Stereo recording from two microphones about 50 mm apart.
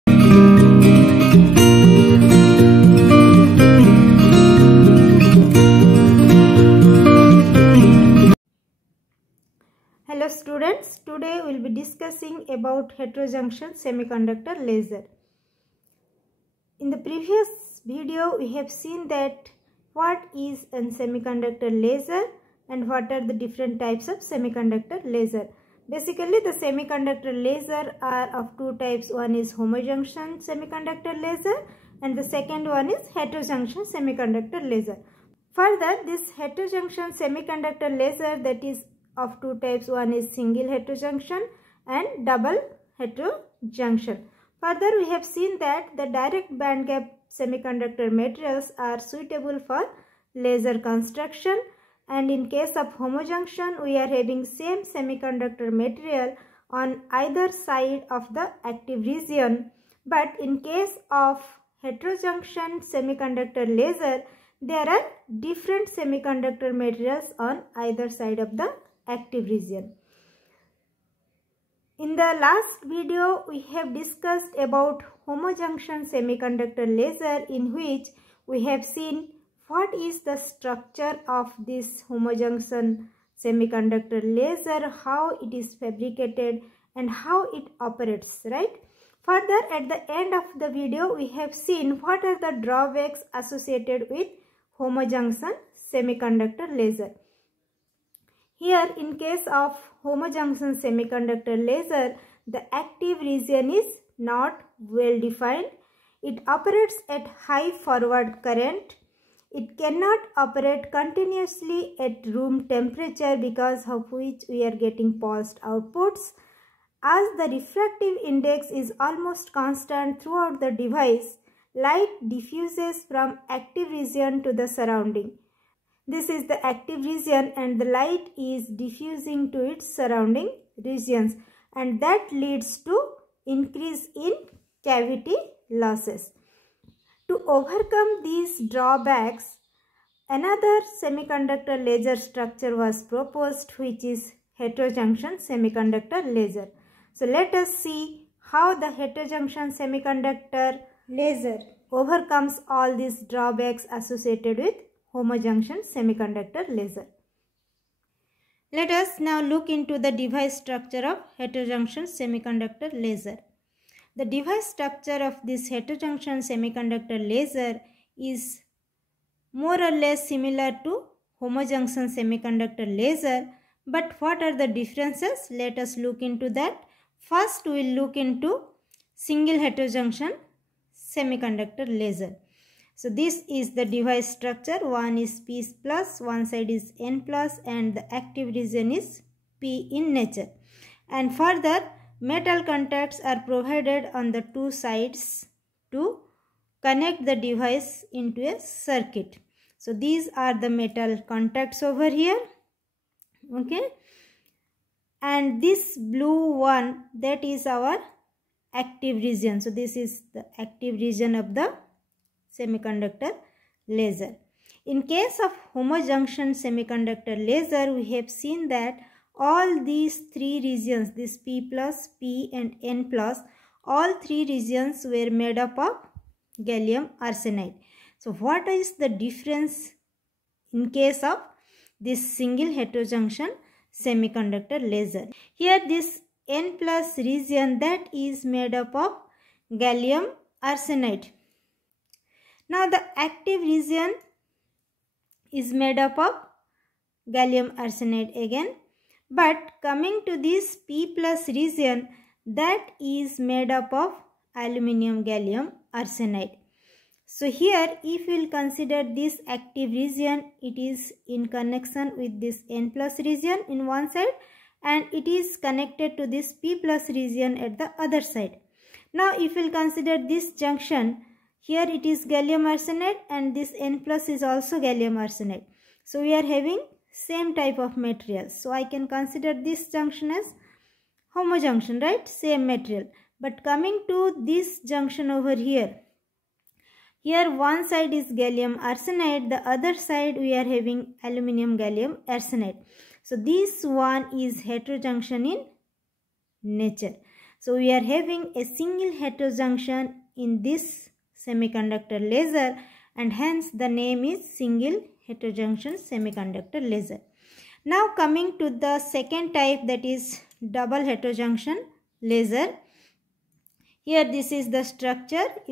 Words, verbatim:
Hello students, today we will be discussing about heterojunction semiconductor laser. In the previous video we have seen that what is a semiconductor laser and what are the different types of semiconductor laser. Basically the semiconductor laser are of two types. One is homojunction semiconductor laser and the second one is heterojunction semiconductor laser. Further, this heterojunction semiconductor laser, that is of two types. One is single heterojunction and double heterojunction. Further, we have seen that the direct band gap semiconductor materials are suitable for laser construction, and in case of homojunction we are having same semiconductor material on either side of the active region. But in case of heterojunction semiconductor laser, there are different semiconductor materials on either side of the active region. In the last video we have discussed about homojunction semiconductor laser, in which we have seen what is the structure of this homojunction semiconductor laser, how it is fabricated and how it operates, right? Further, at the end of the video we have seen what are the drawbacks associated with homojunction semiconductor laser. Here, in case of homojunction semiconductor laser, the active region is not well defined. It operates at high forward current. It cannot operate continuously at room temperature, because of which we are getting pulsed outputs. As the refractive index is almost constant throughout the device, light diffuses from active region to the surrounding. This is the active region and the light is diffusing to its surrounding regions, and that leads to increase in cavity losses. To overcome these drawbacks, another semiconductor laser structure was proposed, which is heterojunction semiconductor laser. So let us see how the heterojunction semiconductor laser overcomes all these drawbacks associated with homojunction semiconductor laser. Let us now look into the device structure of heterojunction semiconductor laser. The device structure of this heterojunction semiconductor laser is more or less similar to homojunction semiconductor laser. But what are the differences? Let us look into that. First, we will look into single heterojunction semiconductor laser. So this is the device structure. One is P plus, one side is N plus, and the active region is P in nature. And further, metal contacts are provided on the two sides to connect the device into a circuit. So these are the metal contacts over here. Okay. And this blue one, that is our active region. So this is the active region of the semiconductor laser. In case of homojunction semiconductor laser, we have seen that all these three regions, this P plus, P and N plus, all three regions were made up of gallium arsenide. So what is the difference in case of this single heterojunction semiconductor laser? Here this N plus region, that is made up of gallium arsenide. Now the active region is made up of gallium arsenide again. But coming to this P plus region, that is made up of aluminium gallium arsenide. So here if we will consider this active region, it is in connection with this N plus region in one side, and it is connected to this P plus region at the other side. Now if we will consider this junction, here it is gallium arsenide and this N plus is also gallium arsenide. So we are having same type of materials. So I can consider this junction as homojunction, right? Same material. But coming to this junction over here, here one side is gallium arsenide, the other side we are having aluminium gallium arsenide. So this one is heterojunction in nature. So we are having a single heterojunction in this semiconductor laser, and hence the name is single heterojunction semiconductor laser. Now coming to the second type, that is double heterojunction laser. Here this is the structure.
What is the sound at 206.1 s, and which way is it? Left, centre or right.
A woman's voice, centre.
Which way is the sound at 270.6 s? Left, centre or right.
Left.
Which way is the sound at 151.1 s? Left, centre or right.
Right.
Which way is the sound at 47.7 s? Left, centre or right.
Centre.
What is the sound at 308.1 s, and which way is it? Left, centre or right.
A woman's voice, centre.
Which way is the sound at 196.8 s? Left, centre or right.
Centre.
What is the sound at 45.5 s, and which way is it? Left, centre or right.
A woman's voice, left.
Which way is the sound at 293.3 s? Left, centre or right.
Left.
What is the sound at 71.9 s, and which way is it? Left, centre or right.
A woman's voice, left.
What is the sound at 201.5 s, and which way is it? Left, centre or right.
A woman's voice, left.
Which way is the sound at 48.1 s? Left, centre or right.
Left.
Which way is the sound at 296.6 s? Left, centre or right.
Left.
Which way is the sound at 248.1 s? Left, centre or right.
Left.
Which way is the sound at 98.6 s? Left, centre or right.
Left.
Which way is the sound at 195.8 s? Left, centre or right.
Centre.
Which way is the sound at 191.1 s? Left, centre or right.
Centre.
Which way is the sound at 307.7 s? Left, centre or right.
Centre.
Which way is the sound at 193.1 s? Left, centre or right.
Centre.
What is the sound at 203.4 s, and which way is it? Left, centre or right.
Speech, left.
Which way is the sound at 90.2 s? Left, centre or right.
Left.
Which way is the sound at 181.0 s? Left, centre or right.
Centre.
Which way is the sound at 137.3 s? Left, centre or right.
Left.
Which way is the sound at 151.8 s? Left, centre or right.
Left.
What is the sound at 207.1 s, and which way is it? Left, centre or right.
A woman's voice, left.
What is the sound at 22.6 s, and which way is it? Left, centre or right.
A woman's voice, left.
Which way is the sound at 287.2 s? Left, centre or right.
Left.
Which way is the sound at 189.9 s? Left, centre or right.
Centre.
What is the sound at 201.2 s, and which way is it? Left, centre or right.
A woman's voice, centre.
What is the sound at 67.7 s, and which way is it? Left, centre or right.
A woman's voice, left.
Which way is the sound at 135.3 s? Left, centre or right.
Left.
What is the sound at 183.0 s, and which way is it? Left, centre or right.
A woman's voice, centre.